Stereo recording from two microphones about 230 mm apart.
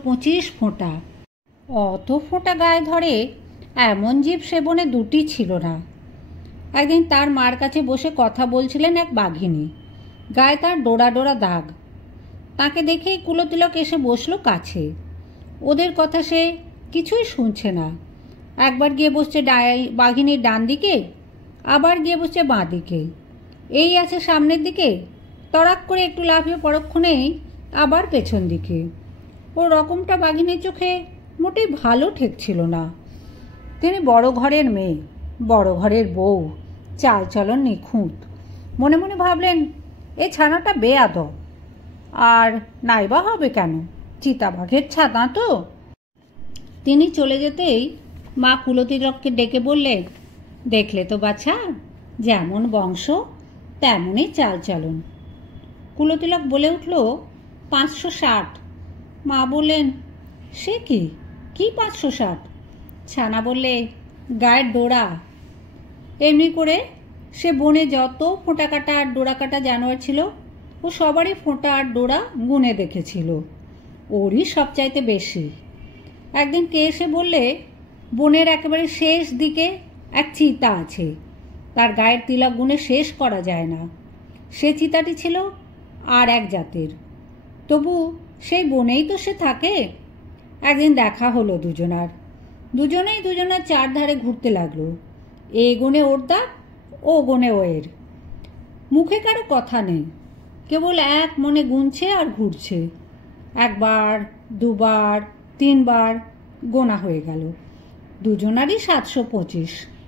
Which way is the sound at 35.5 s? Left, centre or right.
Left.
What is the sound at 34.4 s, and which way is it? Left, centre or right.
A woman's voice, centre.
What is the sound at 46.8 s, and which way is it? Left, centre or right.
A woman's voice, left.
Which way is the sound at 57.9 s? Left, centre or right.
Left.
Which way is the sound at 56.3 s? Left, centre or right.
Left.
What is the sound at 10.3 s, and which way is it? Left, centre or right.
A woman's voice, left.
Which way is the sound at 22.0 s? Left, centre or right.
Left.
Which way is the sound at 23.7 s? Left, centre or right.
Left.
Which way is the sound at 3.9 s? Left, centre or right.
Left.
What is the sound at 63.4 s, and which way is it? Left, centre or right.
A woman's voice, left.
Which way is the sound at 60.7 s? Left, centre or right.
Left.